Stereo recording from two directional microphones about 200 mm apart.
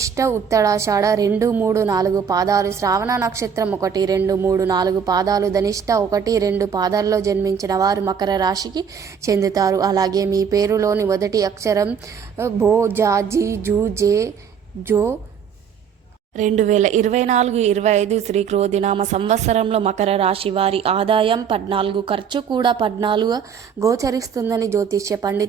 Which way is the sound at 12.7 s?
10° right (ahead or behind).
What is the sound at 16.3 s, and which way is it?
Speech, 35° right (ahead or behind).